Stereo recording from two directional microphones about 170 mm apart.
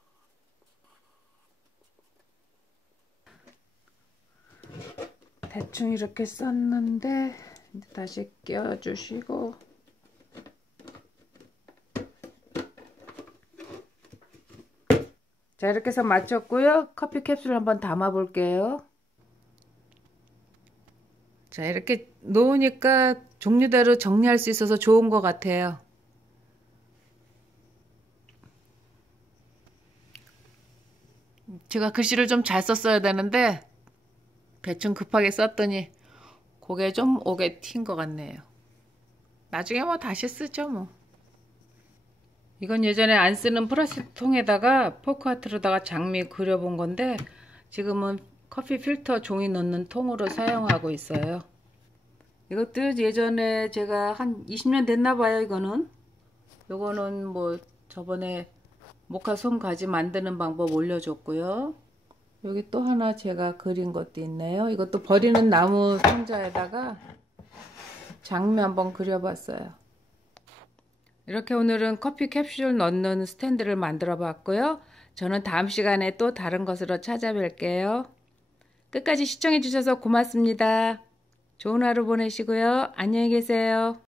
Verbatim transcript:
대충 이렇게 썼는데 다시 끼워주시고 자, 이렇게 해서 마쳤고요. 커피 캡슐 한번 담아 볼게요. 자, 이렇게 놓으니까 종류대로 정리할 수 있어서 좋은 것 같아요. 제가 글씨를 좀 잘 썼어야 되는데 대충 급하게 썼더니 그게 좀 오게 튄 것 같네요. 나중에 뭐 다시 쓰죠 뭐. 이건 예전에 안 쓰는 플라스틱 통에다가 포크아트로다가 장미 그려본 건데 지금은 커피 필터 종이 넣는 통으로 사용하고 있어요. 이것도 예전에 제가 한 이십 년 됐나 봐요. 이거는 요거는 뭐 저번에 모카 솜가지 만드는 방법 올려줬고요. 여기 또 하나 제가 그린 것도 있네요. 이것도 버리는 나무 상자에다가 장미 한번 그려봤어요. 이렇게 오늘은 커피 캡슐 넣는 스탠드를 만들어 봤고요. 저는 다음 시간에 또 다른 것으로 찾아뵐게요. 끝까지 시청해 주셔서 고맙습니다. 좋은 하루 보내시고요. 안녕히 계세요.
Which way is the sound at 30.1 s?
5° left (ahead or behind).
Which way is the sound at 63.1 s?
30° right (ahead or behind).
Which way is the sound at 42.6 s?
5° right (ahead or behind).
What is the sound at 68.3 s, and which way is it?
Speech, 25° right (ahead or behind).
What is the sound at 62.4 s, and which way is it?
Speech, 30° right (ahead or behind).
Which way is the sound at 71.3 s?
5° left (ahead or behind).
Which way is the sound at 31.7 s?
5° right (ahead or behind).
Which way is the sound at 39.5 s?
5° right (ahead or behind).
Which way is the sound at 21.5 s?
15° right (ahead or behind).